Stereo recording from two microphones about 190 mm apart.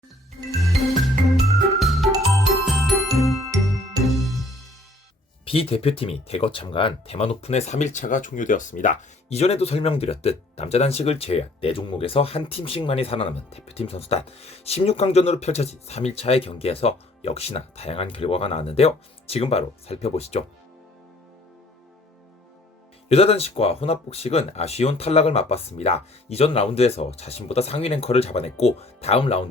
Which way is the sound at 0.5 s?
Centre (ahead or behind).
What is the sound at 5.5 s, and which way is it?
Speech, 30° left (ahead or behind).